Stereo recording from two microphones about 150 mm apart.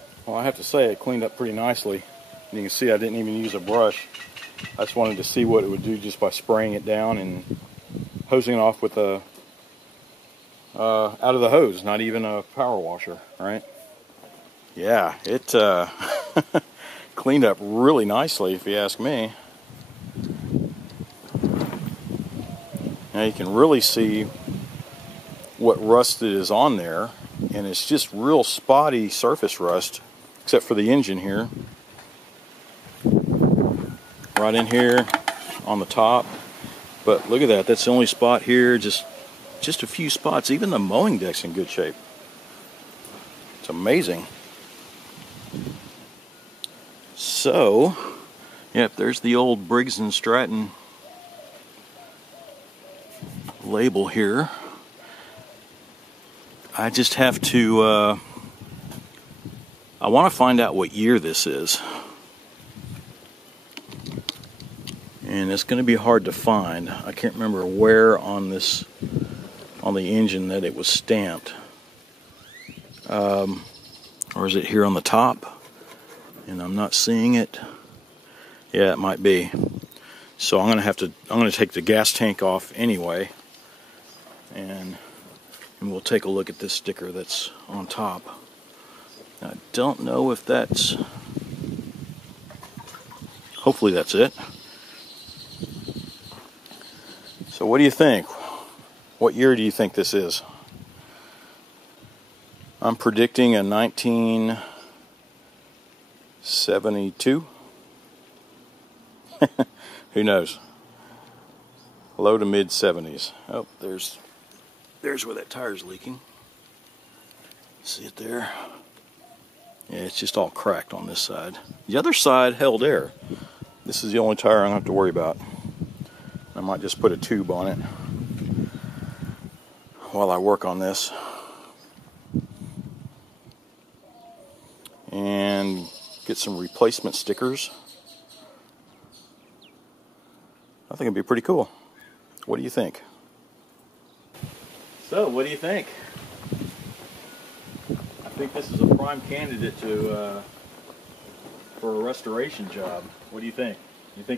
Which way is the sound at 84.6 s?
Centre (ahead or behind).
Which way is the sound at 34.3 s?
Centre (ahead or behind).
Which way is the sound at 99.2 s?
Centre (ahead or behind).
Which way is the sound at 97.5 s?
Centre (ahead or behind).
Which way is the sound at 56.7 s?
Centre (ahead or behind).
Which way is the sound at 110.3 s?
Centre (ahead or behind).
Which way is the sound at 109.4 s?
Centre (ahead or behind).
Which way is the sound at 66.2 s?
5° left (ahead or behind).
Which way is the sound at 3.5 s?
Centre (ahead or behind).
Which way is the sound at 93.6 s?
Centre (ahead or behind).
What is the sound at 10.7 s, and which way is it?
Speech, 30° right (ahead or behind).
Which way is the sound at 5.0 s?
40° right (ahead or behind).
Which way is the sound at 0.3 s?
35° right (ahead or behind).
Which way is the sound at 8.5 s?
30° right (ahead or behind).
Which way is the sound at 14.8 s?
Centre (ahead or behind).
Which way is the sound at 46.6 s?
Centre (ahead or behind).